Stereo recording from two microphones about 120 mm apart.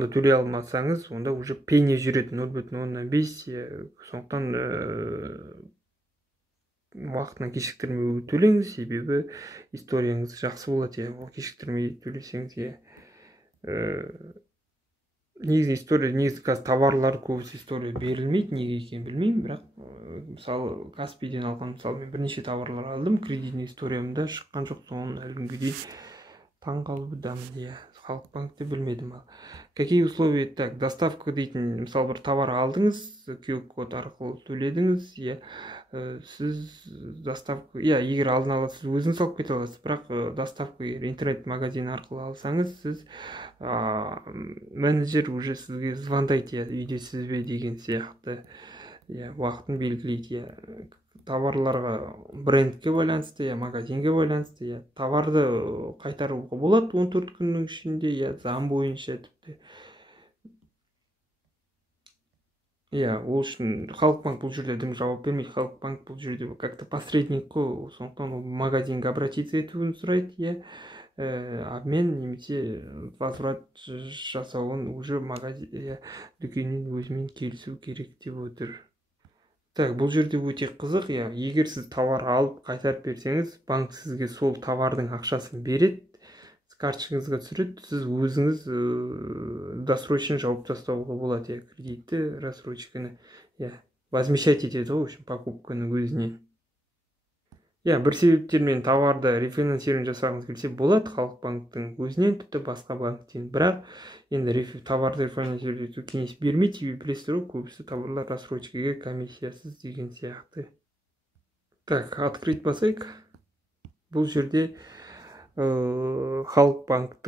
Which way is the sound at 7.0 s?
25° right (ahead or behind).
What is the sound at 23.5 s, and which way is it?
Speech, 35° right (ahead or behind).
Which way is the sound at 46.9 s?
35° right (ahead or behind).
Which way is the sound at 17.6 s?
45° right (ahead or behind).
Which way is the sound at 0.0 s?
30° right (ahead or behind).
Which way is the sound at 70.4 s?
40° right (ahead or behind).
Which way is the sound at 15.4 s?
30° right (ahead or behind).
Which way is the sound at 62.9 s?
45° right (ahead or behind).